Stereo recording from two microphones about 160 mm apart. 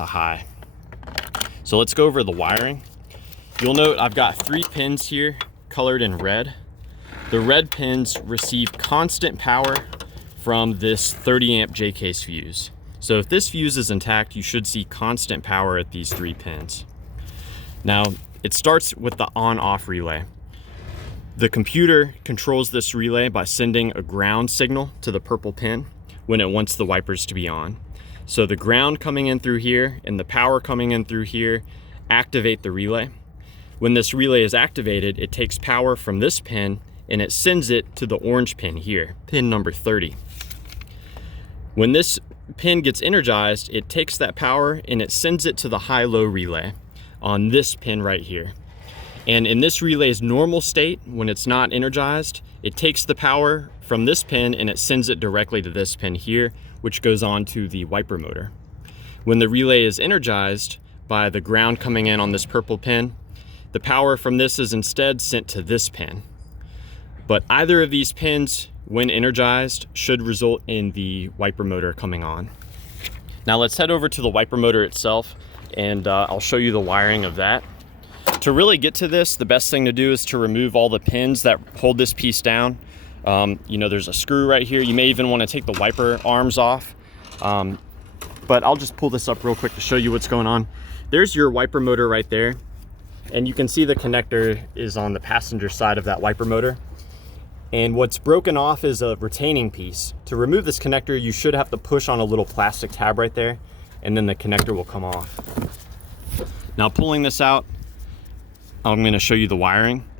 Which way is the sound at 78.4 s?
55° left (ahead or behind).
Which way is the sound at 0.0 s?
50° left (ahead or behind).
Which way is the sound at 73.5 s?
25° left (ahead or behind).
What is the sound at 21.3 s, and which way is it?
Speech, 50° left (ahead or behind).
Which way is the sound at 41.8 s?
40° left (ahead or behind).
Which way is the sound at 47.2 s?
40° left (ahead or behind).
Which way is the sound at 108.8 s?
45° left (ahead or behind).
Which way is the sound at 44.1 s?
35° left (ahead or behind).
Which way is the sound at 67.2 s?
40° left (ahead or behind).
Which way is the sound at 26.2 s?
40° left (ahead or behind).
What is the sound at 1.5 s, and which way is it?
Speech, 55° left (ahead or behind).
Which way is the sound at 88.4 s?
15° right (ahead or behind).